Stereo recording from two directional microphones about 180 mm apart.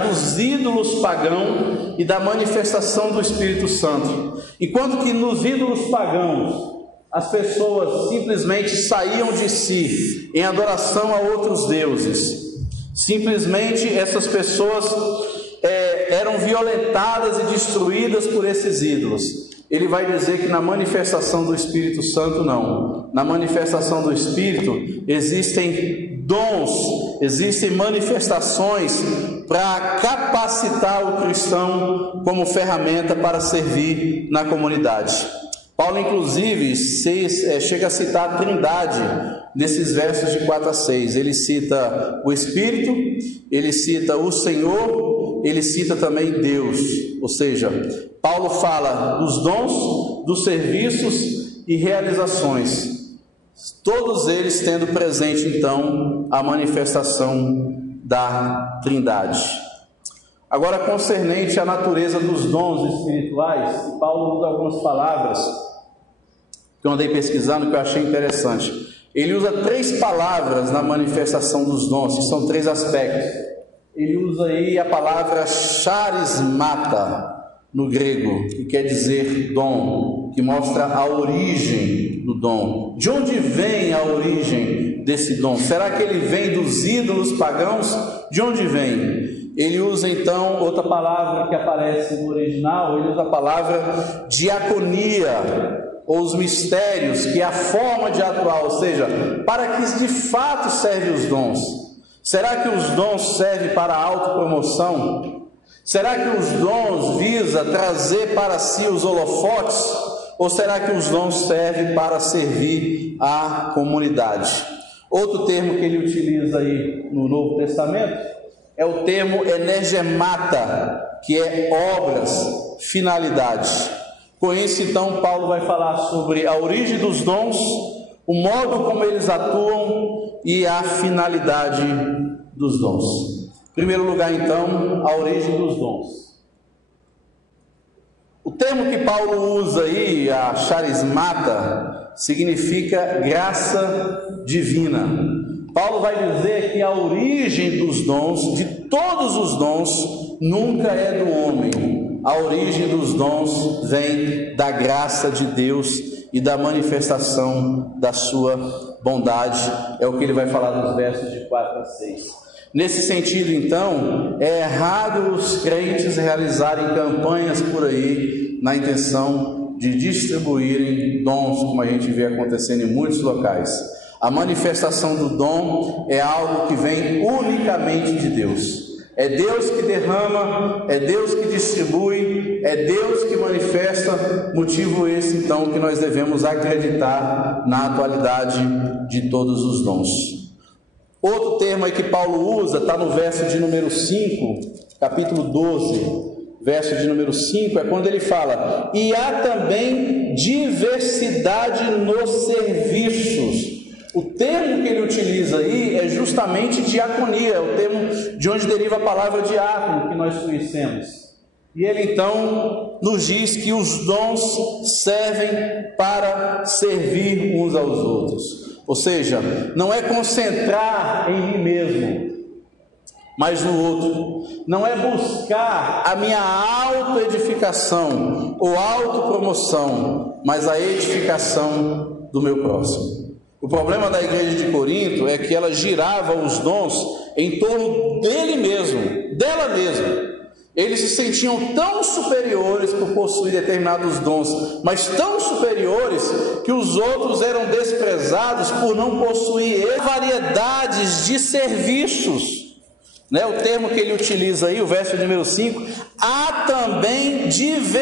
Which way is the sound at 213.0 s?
20° right (ahead or behind).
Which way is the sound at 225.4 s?
20° right (ahead or behind).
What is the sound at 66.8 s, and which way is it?
A man's voice, 15° right (ahead or behind).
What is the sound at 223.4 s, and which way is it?
Mantra, 15° right (ahead or behind).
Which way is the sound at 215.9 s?
20° right (ahead or behind).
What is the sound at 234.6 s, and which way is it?
A man's voice, 20° right (ahead or behind).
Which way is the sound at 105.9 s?
10° right (ahead or behind).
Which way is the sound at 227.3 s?
15° right (ahead or behind).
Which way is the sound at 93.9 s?
15° right (ahead or behind).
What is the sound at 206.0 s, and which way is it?
A man's voice, 15° right (ahead or behind).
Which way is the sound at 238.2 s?
30° right (ahead or behind).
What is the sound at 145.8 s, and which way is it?
A man's voice, 15° right (ahead or behind).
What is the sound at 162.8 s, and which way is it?
A man's voice, 10° right (ahead or behind).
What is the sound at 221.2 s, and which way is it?
A man's voice, 20° right (ahead or behind).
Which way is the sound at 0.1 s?
20° right (ahead or behind).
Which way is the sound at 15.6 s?
20° right (ahead or behind).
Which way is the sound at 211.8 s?
10° right (ahead or behind).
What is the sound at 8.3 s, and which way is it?
A man's voice, 15° right (ahead or behind).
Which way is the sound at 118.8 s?
10° right (ahead or behind).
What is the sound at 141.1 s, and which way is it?
A man's voice, 15° right (ahead or behind).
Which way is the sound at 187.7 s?
15° right (ahead or behind).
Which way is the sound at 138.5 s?
15° right (ahead or behind).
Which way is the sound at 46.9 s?
15° right (ahead or behind).